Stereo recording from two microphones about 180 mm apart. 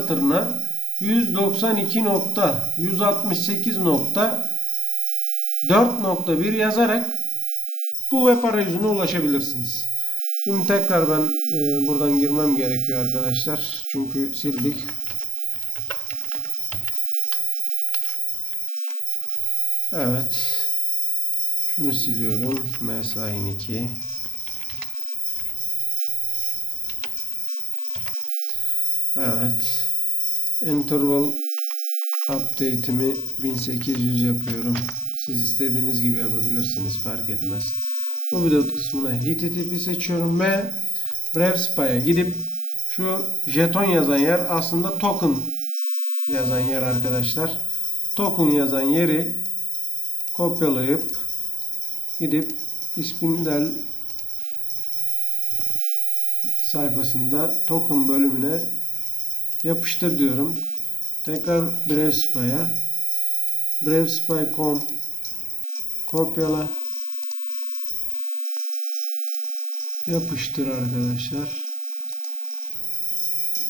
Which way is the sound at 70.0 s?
Centre (ahead or behind).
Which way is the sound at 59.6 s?
Centre (ahead or behind).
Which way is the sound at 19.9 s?
Centre (ahead or behind).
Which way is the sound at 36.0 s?
Centre (ahead or behind).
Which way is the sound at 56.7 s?
5° left (ahead or behind).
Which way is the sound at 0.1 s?
5° right (ahead or behind).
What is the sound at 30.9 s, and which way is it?
Speech, centre (ahead or behind).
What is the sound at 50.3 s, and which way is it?
A man's voice, centre (ahead or behind).